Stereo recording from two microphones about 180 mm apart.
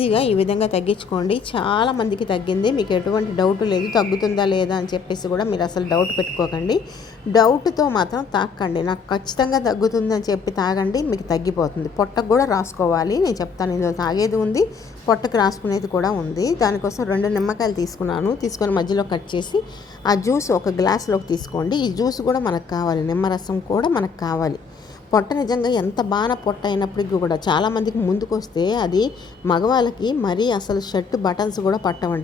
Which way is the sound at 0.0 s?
30° left (ahead or behind).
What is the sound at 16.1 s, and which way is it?
A woman's voice, 20° left (ahead or behind).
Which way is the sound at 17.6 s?
20° left (ahead or behind).